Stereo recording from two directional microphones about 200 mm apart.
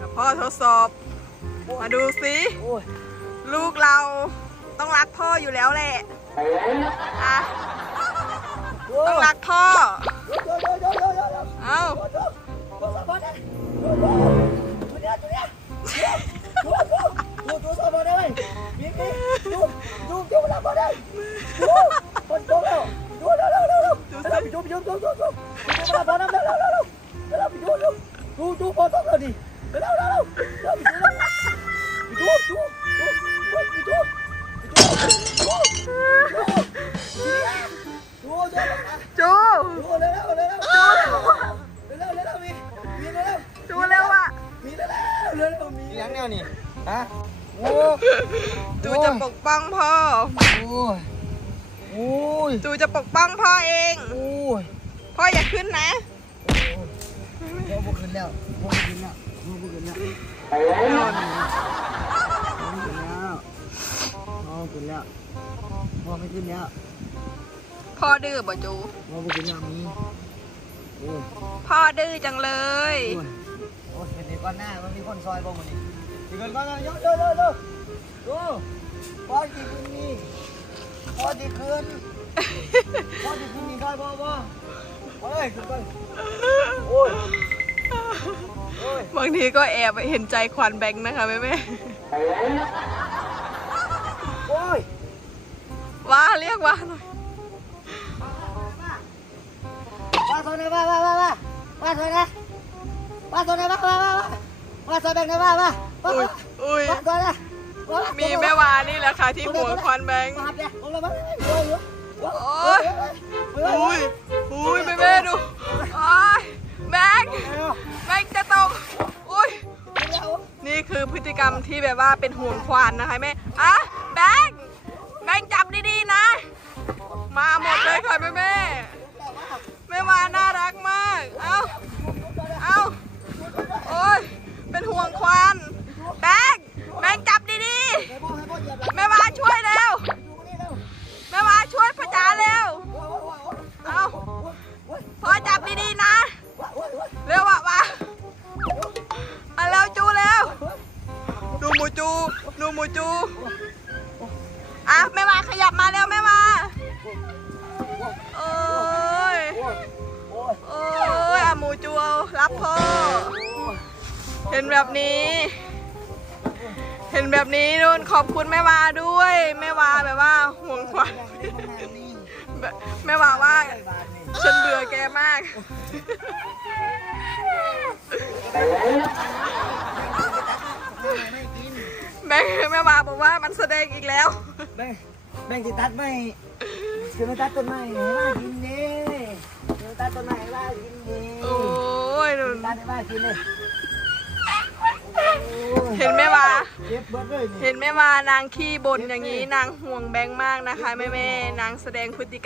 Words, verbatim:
พ่อทดสอบมาดูสิลูกเราต้องรักพ่ออยู่แล้วแหละอ่ะต้องรักพ่อเอาจูจูเร็วเร็วจูเร็วเร็วมีมีเร็วจูเร็วอ่ะมีเร็วเร็วมียังแนวนี่ฮะโอ้จูจะปกป้องพ่อโอ้ยโอ้ยจูจะปกป้องพ่อเองโอ้ยพ่ออย่าขึ้นนะพ่อบุกขึ้นแล้วพ่อบุกขึ้นแล้วพ่อบุกขึ้นแล้วพ่อบุกขึ้นแล้วพ่อขึ้นแล้วพ่อไม่ขึ้นแล้วพ่อดื้อบ่จูพ่อบุกขึ้นแล้วมีพ่อดื้อจังเลยโอ้ยเป็นเด็กก้อนหน้ามันมีคนซอยบ่หมดนี่อีกคนก็เยอะเยอะเยอะเยอะดูพ่อดีขึ้นนี่พ่อดีขึ้นพ่อดีขึ้นนี่ได้พ่อพ่อเฮ้ยขึ้นไปโอ้ยบางทีก็แอบเห็นใจควันแบงค์นะคะแม่แม่โอ้ยว่าเรียกว่าหน่อยว่าโซนไหนว่าว่าว่าว่าว่าโซนไหนว่าโซนไหนว่าว่าว่าว่าโซนแบงค์ไหนว่าว่าอุ้ยอุ้ยมีแม่วานี่แหละค่ะที่หัวควันแบงค์โอ้ยอุ้ยอุ้ยแม่แม่ดูแบงค์แบงค์จะตกอุ้ยนี่คือพฤติกรรมที่แบบว่าเป็นห่วงควันนะคะแม่อะแบงค์แบงค์จับดีๆนะมาหมดเลยค่ะแม่แม่แม่วาน่ารักมากเอ้าเอ้าโอ้ยเป็นห่วงควันแบงค์แบงค์จับดีๆแม่วาช่วยเร็วแม่วาช่วยพ่อจ๋าเร็วเอาพ่อจับดีๆนะเร็ววะวะเอาเร็วจูเร็วดูหมูจูดูหมูจูอ่ะแม่วาขยับมาเร็วแม่วาโอ้ยโอ้ยอ่ะหมูจูรับพ่อเห็นแบบนี้เห็นแบบนี้นู่นขอบคุณแม่วาด้วยแม่วาแบบว่าห่วงควันแม่วาว่าฉันเบื่อแกมากแม่แม่วาบอกว่ามันแสดงอีกแล้วแม่แม่จะตัดไม่จะมาตัดต้นไม้ให้ว่ากินนี่จะมาตัดต้นไม้ให้ว่ากินนี่โอ้ยตัดให้ว่ากินเลยเห็นไหมวะเห็นไหมว่านางขี้บ่นอย่างนี้นางห่วงแบงค์มากนะคะแม่แม่นางแสดงพฤติกรรม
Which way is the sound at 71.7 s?
5° left (ahead or behind).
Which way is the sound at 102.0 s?
Centre (ahead or behind).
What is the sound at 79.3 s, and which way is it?
Speech, 5° left (ahead or behind).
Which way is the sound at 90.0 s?
5° left (ahead or behind).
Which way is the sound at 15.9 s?
Centre (ahead or behind).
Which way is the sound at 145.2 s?
5° left (ahead or behind).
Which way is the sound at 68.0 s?
5° left (ahead or behind).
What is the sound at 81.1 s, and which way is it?
Speech, centre (ahead or behind).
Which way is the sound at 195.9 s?
Centre (ahead or behind).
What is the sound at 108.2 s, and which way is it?
Speech, centre (ahead or behind).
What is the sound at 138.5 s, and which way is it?
Music, centre (ahead or behind).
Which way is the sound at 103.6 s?
20° left (ahead or behind).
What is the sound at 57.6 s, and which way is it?
Speech, centre (ahead or behind).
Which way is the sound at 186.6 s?
Centre (ahead or behind).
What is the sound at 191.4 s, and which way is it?
Speech, centre (ahead or behind).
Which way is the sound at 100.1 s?
Centre (ahead or behind).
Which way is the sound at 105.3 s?
20° left (ahead or behind).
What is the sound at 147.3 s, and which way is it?
Music, centre (ahead or behind).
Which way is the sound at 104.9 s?
20° left (ahead or behind).